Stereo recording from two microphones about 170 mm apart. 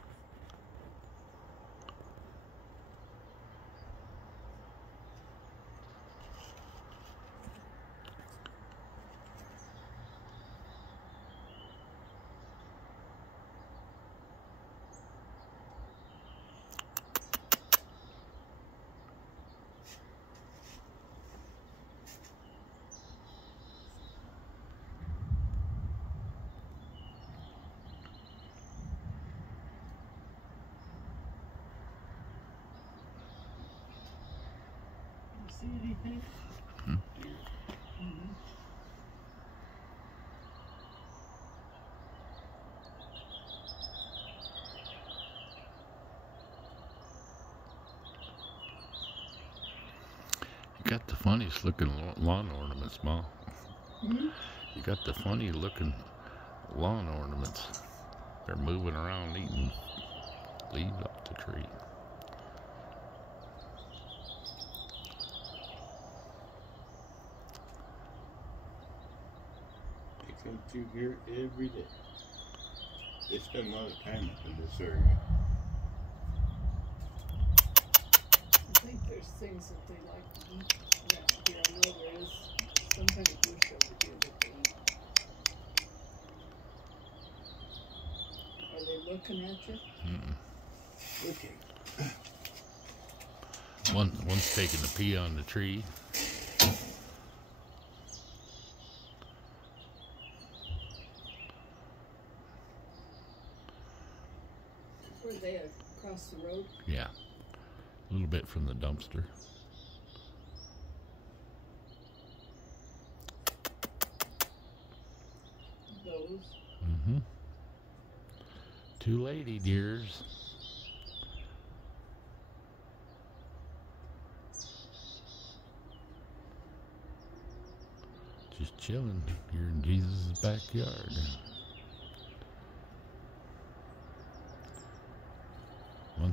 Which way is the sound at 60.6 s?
Centre (ahead or behind).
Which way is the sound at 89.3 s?
30° left (ahead or behind).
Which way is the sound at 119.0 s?
Centre (ahead or behind).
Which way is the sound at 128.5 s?
Centre (ahead or behind).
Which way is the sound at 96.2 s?
55° left (ahead or behind).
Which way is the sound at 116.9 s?
Centre (ahead or behind).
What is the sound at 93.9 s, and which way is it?
Speech, centre (ahead or behind).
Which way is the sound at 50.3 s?
Centre (ahead or behind).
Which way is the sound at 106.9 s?
Centre (ahead or behind).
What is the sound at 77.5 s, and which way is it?
Chicken, centre (ahead or behind).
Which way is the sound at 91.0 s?
55° left (ahead or behind).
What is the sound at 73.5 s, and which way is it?
Speech, 60° left (ahead or behind).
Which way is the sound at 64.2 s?
20° left (ahead or behind).